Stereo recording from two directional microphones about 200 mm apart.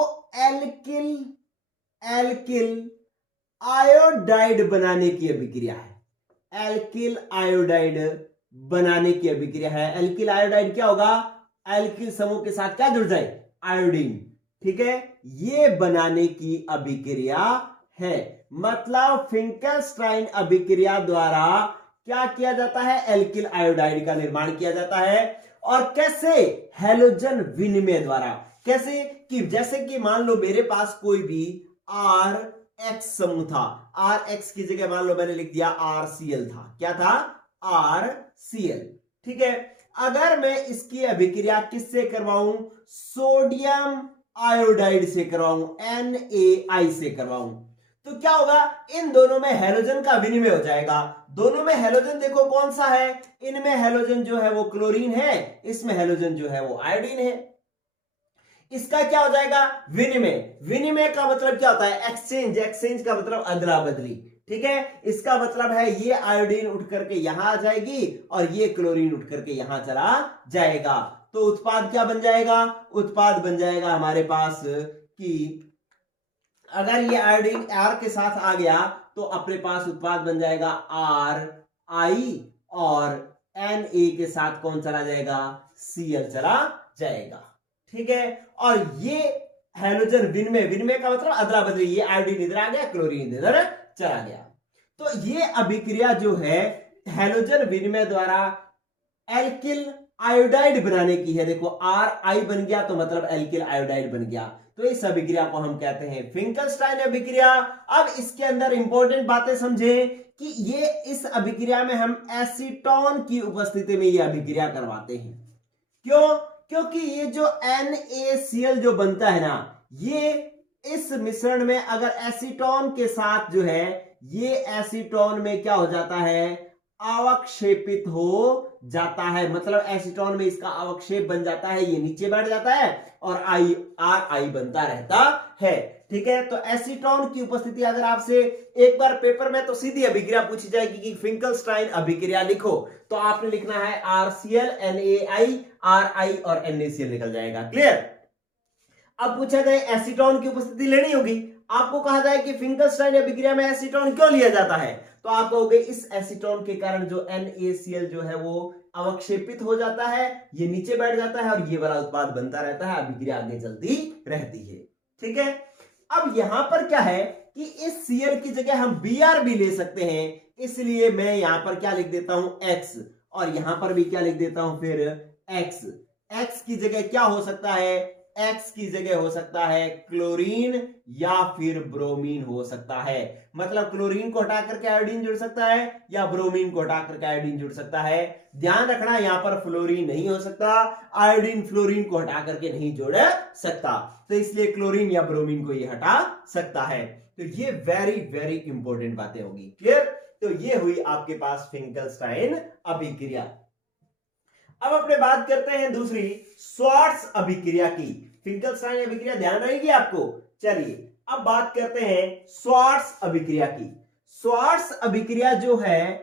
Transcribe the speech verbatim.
Alkyl alkyl iodide बनाने की अभिक्रिया है। एल्किल आयोडाइड बनाने की अभिक्रिया है। एल्किल आयोडाइड क्या होगा? एल्किल समूह के साथ क्या जुड़ जाए? आयोडीन। ठीक है, ये बनाने की अभिक्रिया है। मतलब फिंकेलस्टाइन अभिक्रिया द्वारा क्या किया जाता है? एल्किल आयोडाइड का निर्माण किया जाता है। और कैसे? हैलोजन विनिमय द्वारा। कैसे? कि जैसे कि मान लो मेरे पास कोई भी आर एक्स समूह था, आर एक्स की जगह मान लो मैंने लिख दिया आर सी एल था। क्या था? R C L. ठीक है, अगर मैं इसकी अभिक्रिया किससे करवाऊं? सोडियम आयोडाइड से करवाऊं, एन ए आई से करवाऊं, तो क्या होगा? इन दोनों में हैलोजन का विनिमय हो जाएगा। दोनों में हैलोजन देखो कौन सा है? इनमें हैलोजन जो है वो क्लोरीन है, इसमें हैलोजन जो है वो आयोडीन है। इसका क्या हो जाएगा? विनिमय। विनिमय का मतलब क्या होता है? एक्सचेंज। एक्सचेंज का मतलब अदला बदली। ठीक है, इसका मतलब है ये आयोडीन उठ करके यहां आ जाएगी और ये क्लोरीन उठ करके यहां चला जाएगा। तो उत्पाद क्या बन जाएगा? उत्पाद बन जाएगा हमारे पास कि अगर ये आयोडीन आर के साथ आ गया तो अपने पास उत्पाद बन जाएगा आर आई, और एन ए के साथ कौन चला जाएगा? सी एल चला जाएगा। ठीक है, और ये हैलोजन विनिमय, विनिमय का मतलब अदला बदली, ये आयोडीन इधर आ गया, क्लोरीन इधर चला गया। तो ये अभिक्रिया जो है हैलोजन विनिमय द्वारा एल्किल आयोडाइड बनाने की है। देखो आर आई बन गया तो मतलब एल्किल आयोडाइड बन गया। तो इस अभिक्रिया को हम कहते हैं फिंकेलस्टाइन अभिक्रिया। अब इसके अंदर इंपॉर्टेंट बातें समझे कि ये इस अभिक्रिया में हम एसीटोन की उपस्थिति में ये अभिक्रिया करवाते हैं। क्यों? क्योंकि ये जो एन ए सी एल जो बनता है ना, ये इस मिश्रण में अगर एसीटोन के साथ जो है, ये एसीटोन में क्या हो जाता है? अवक्षेपित हो जाता है। मतलब एसीटोन में इसका अवक्षेप बन जाता है, ये नीचे बैठ जाता है और आई आर आई बनता रहता है। ठीक है, तो एसीटोन की उपस्थिति अगर आपसे एक बार पेपर में तो सीधी अभिक्रिया पूछी जाएगी कि फिंकेलस्टाइन अभिक्रिया लिखो, तो आपने लिखना है R C L, N A I, are आई और एन ए सी एल निकल जाएगा। क्लियर? अब पूछा जाए एसीटोन की उपस्थिति लेनी होगी, आपको कहा जाए कि फिंकेलस्टाइन अभिक्रिया में एसीटोन क्यों लिया जाता है, तो आप कहोगे इस एसीटोन के कारण जो एन ए सी एल जो है वो अवक्षेपित हो जाता है, ये नीचे बैठ जाता है और ये वाला उत्पाद बनता रहता है, अभिक्रिया आगे चलती रहती है। ठीक है, अब यहां पर क्या है कि इस सी एल की जगह हम बी आर भी ले सकते हैं, इसलिए मैं यहां पर क्या लिख देता हूं? X, और यहां पर भी क्या लिख देता हूं? फिर X। X की जगह क्या हो सकता है? X की जगह हो सकता है क्लोरीन या फिर ब्रोमीन हो सकता है। मतलब क्लोरीन को हटा करके आयोडीन जुड़ सकता है या ब्रोमीन को हटा करके आयोडीन जुड़ सकता है। ध्यान रखना यहां पर फ्लोरीन नहीं हो सकता, आयोडीन फ्लोरीन को हटा करके नहीं जोड़ सकता, तो इसलिए क्लोरीन या ब्रोमीन को ये हटा सकता है। तो ये वेरी वेरी इंपॉर्टेंट बातें होगी। क्लियर? तो ये हुई आपके पास फिंकेलस्टाइन अभिक्रिया। अब अपने बात करते हैं दूसरी स्वार्ट्ज अभिक्रिया की। फिंकेलस्टाइन अभिक्रिया ध्यान रहेगी आपको। चलिए अब बात करते हैं स्वार्ट्ज अभिक्रिया की। स्वार्ट्ज अभिक्रिया जो है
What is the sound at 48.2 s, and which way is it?
A woman's voice, 25° left (ahead or behind).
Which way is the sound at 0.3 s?
20° left (ahead or behind).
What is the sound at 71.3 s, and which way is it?
Speech, 20° left (ahead or behind).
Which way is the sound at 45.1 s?
20° left (ahead or behind).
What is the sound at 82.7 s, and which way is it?
Speech, 20° left (ahead or behind).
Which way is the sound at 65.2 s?
15° left (ahead or behind).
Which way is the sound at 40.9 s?
25° left (ahead or behind).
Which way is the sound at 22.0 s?
15° left (ahead or behind).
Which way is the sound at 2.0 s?
15° left (ahead or behind).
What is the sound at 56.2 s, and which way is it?
A woman's voice, 25° left (ahead or behind).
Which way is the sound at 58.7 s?
30° left (ahead or behind).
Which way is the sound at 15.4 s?
15° left (ahead or behind).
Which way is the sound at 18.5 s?
15° left (ahead or behind).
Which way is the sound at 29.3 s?
25° left (ahead or behind).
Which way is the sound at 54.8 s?
25° left (ahead or behind).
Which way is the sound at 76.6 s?
20° left (ahead or behind).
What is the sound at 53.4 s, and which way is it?
A woman's voice, 25° left (ahead or behind).